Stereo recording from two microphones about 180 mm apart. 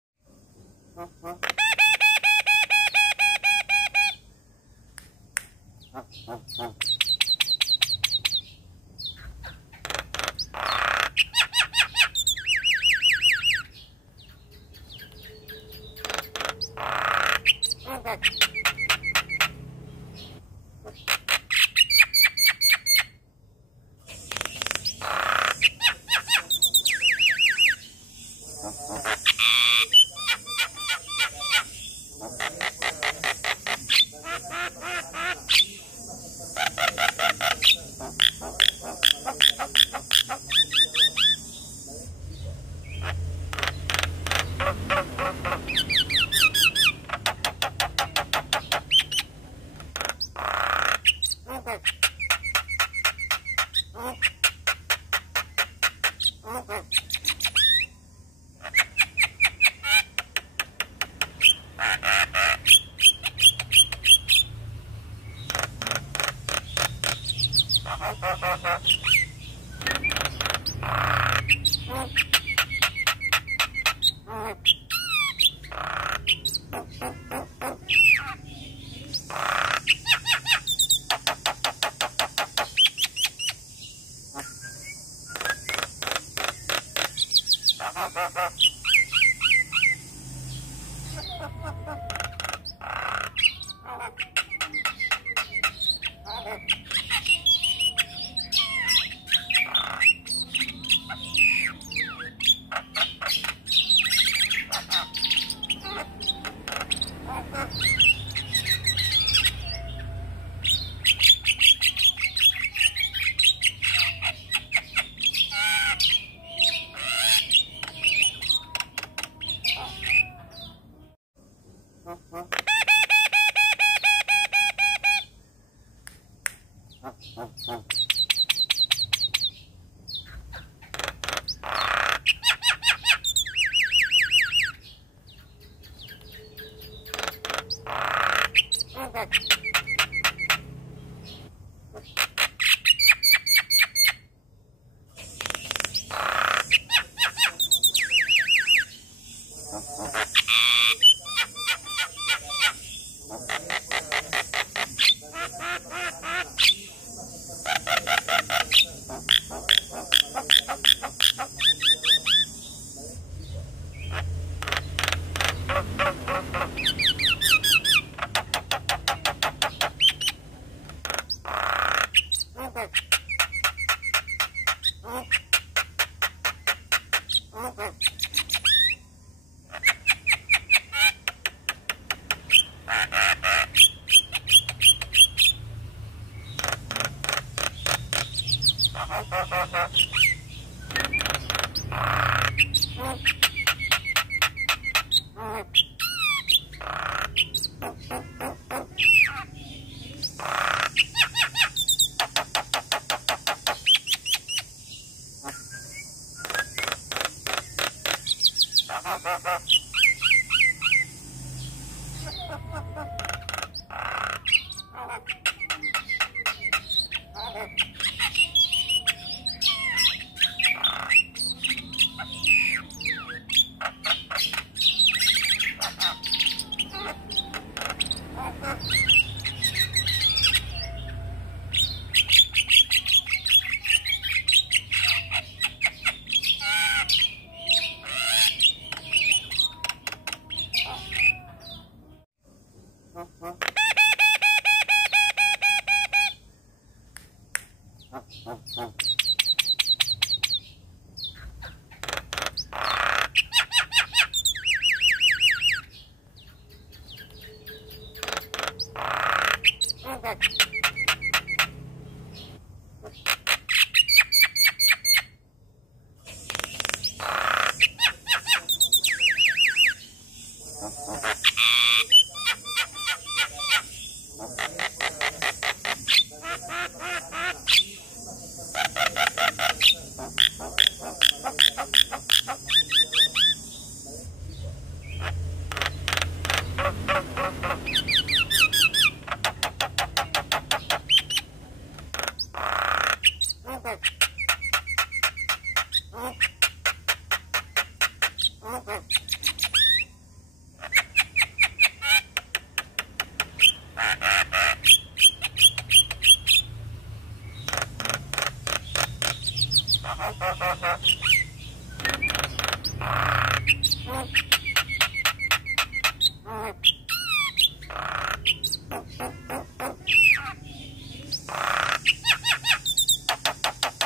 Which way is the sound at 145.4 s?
5° right (ahead or behind).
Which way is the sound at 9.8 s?
5° right (ahead or behind).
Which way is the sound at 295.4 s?
15° right (ahead or behind).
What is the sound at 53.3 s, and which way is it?
Fowl, 15° right (ahead or behind).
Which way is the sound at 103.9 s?
10° right (ahead or behind).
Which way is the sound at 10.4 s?
5° right (ahead or behind).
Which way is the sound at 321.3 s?
10° right (ahead or behind).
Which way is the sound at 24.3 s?
5° right (ahead or behind).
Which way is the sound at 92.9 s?
15° right (ahead or behind).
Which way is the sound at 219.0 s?
10° right (ahead or behind).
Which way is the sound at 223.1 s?
10° right (ahead or behind).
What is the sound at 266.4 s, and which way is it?
Fowl, 5° right (ahead or behind).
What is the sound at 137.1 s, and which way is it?
Bird, 5° right (ahead or behind).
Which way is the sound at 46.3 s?
Centre (ahead or behind).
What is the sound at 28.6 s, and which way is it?
Frog, 5° left (ahead or behind).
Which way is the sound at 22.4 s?
10° right (ahead or behind).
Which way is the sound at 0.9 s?
10° right (ahead or behind).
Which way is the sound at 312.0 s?
10° right (ahead or behind).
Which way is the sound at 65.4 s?
15° right (ahead or behind).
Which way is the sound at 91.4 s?
15° right (ahead or behind).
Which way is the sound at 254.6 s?
5° right (ahead or behind).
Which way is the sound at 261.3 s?
5° right (ahead or behind).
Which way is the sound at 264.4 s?
10° right (ahead or behind).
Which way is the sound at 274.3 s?
5° right (ahead or behind).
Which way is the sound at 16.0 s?
5° right (ahead or behind).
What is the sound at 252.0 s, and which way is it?
Bird, 5° right (ahead or behind).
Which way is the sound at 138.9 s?
10° right (ahead or behind).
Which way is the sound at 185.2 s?
10° right (ahead or behind).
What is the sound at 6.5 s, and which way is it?
Duck, 10° right (ahead or behind).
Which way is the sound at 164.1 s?
Centre (ahead or behind).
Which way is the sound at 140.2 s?
5° right (ahead or behind).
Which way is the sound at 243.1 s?
10° right (ahead or behind).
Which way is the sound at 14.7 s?
50° left (ahead or behind).